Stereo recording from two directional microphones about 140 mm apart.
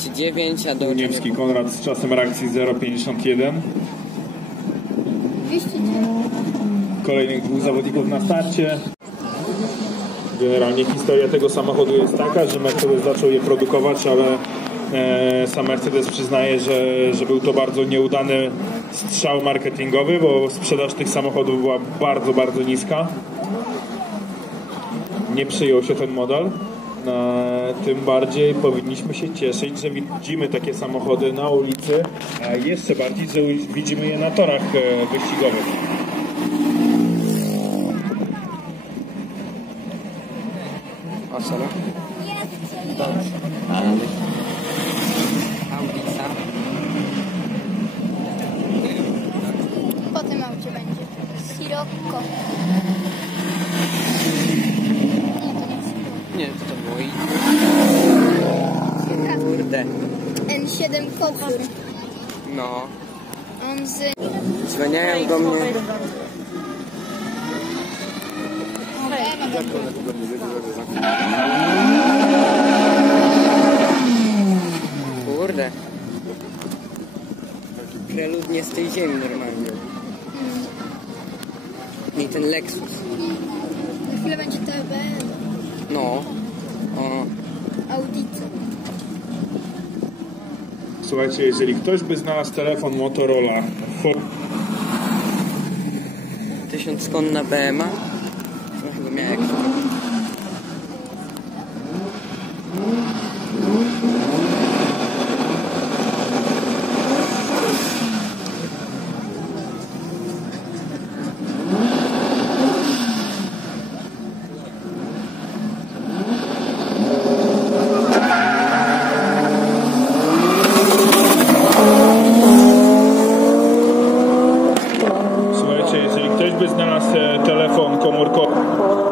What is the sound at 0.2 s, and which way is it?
Speech, 45° left (ahead or behind).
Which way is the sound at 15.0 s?
5° right (ahead or behind).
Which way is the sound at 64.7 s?
25° left (ahead or behind).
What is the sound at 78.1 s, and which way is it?
Speech, 80° left.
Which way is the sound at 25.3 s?
Centre (ahead or behind).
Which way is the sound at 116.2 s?
5° left (ahead or behind).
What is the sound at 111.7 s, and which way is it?
Vehicle, 10° left (ahead or behind).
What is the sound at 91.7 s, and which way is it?
Speech, 15° right (ahead or behind).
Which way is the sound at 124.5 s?
25° left (ahead or behind).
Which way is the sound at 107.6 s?
5° left (ahead or behind).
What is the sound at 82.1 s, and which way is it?
Speech, 65° left (ahead or behind).